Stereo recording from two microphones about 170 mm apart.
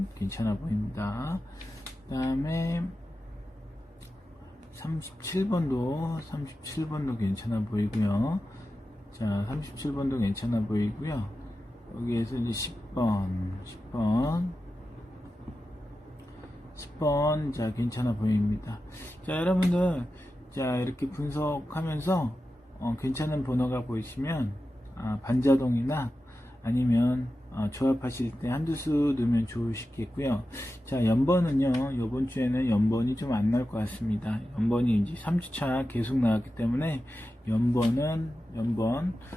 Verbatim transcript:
괜찮아 보입니다. 그 다음에 삼십칠 번도 삼십칠 번도 괜찮아 보이고요. 자, 삼십칠 번도 괜찮아 보이고요. 여기에서 이제 십 번 십 번 십 번 자, 괜찮아 보입니다. 자, 여러분들 자, 이렇게 분석하면서 어, 괜찮은 번호가 보이시면 아, 반자동이나 아니면 어, 조합하실 때 한두 수 넣으면 좋으시겠고요. 자, 연번은요, 요번 주에는 연번이 좀 안 나올 것 같습니다. 연번이 이제 삼 주차 계속 나왔기 때문에 연번은 연번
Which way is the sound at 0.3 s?
15° left (ahead or behind).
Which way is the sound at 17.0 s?
20° left (ahead or behind).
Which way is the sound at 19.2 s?
10° left (ahead or behind).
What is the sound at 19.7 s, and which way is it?
Speech, 5° left (ahead or behind).